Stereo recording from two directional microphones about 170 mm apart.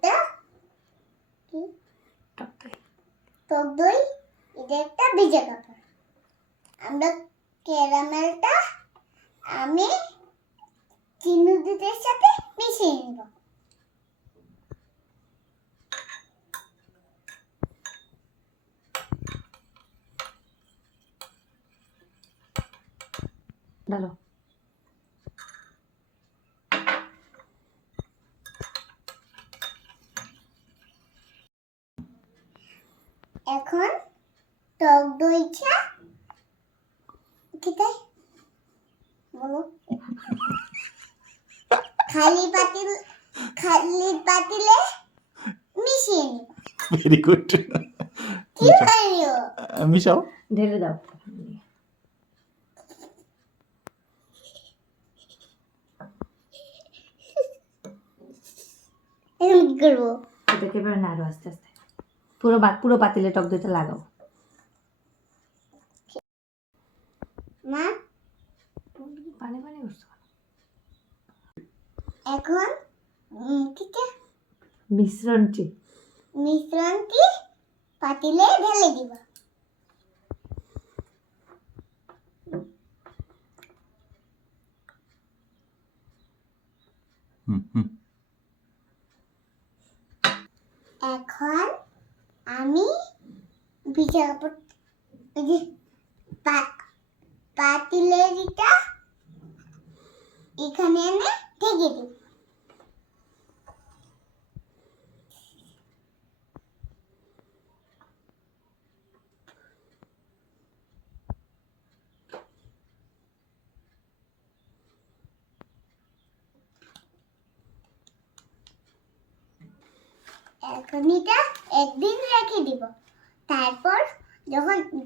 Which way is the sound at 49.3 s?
35° right (ahead or behind).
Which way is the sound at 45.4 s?
35° right (ahead or behind).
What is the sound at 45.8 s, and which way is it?
A child's voice, 15° right (ahead or behind).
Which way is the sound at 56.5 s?
15° right (ahead or behind).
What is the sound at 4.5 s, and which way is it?
A child's voice, 15° right (ahead or behind).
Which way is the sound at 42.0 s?
15° right (ahead or behind).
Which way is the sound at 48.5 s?
15° right (ahead or behind).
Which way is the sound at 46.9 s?
30° right (ahead or behind).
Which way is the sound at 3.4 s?
40° right (ahead or behind).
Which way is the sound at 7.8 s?
15° right (ahead or behind).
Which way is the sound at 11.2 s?
15° right (ahead or behind).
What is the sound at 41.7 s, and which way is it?
Cough, 30° right (ahead or behind).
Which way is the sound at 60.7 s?
30° left (ahead or behind).